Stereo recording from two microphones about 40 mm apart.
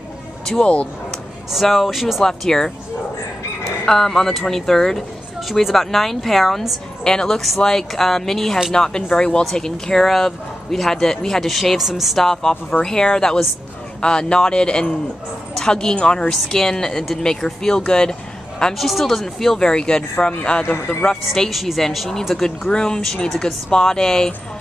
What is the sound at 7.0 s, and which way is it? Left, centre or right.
Speech, centre.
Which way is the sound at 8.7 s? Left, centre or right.
Centre.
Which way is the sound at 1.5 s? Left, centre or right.
Centre.